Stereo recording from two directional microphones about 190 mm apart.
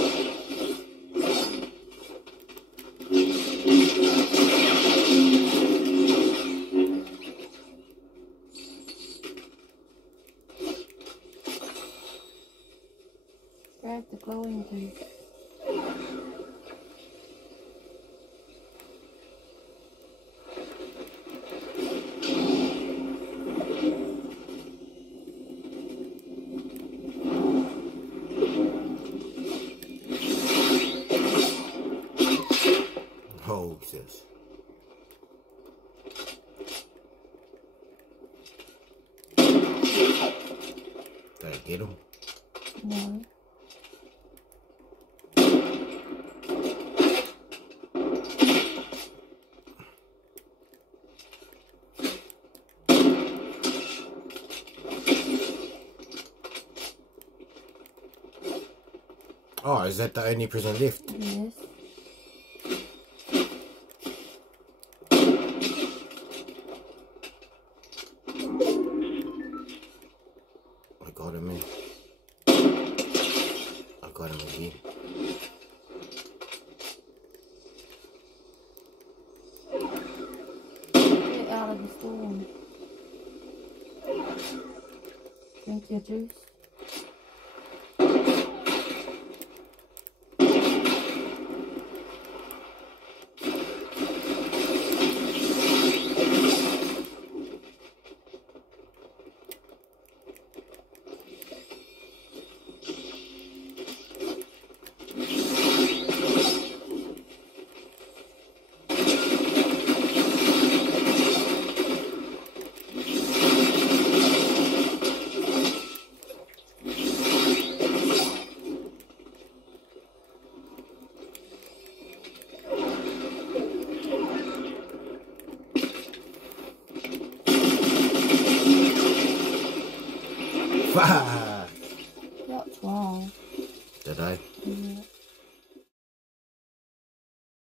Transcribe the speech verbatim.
Grab the glowing thing. Hoaxes. Did I get him? No. Oh, is that the only prison left? Yes. I got him in. I got him again. Get out of the storm. Drink your juice. That's wrong. Did I? Yeah.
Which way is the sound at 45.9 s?
30° left (ahead or behind).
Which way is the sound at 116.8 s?
25° left (ahead or behind).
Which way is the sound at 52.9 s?
30° left (ahead or behind).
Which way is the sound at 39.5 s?
30° left (ahead or behind).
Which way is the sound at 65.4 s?
30° left (ahead or behind).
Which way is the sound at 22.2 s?
30° left (ahead or behind).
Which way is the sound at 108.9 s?
30° left (ahead or behind).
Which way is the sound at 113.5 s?
30° left (ahead or behind).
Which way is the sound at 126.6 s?
35° left (ahead or behind).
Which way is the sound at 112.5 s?
25° left (ahead or behind).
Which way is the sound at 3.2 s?
30° left (ahead or behind).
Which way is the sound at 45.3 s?
30° left (ahead or behind).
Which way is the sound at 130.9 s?
15° right (ahead or behind).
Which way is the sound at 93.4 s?
25° left (ahead or behind).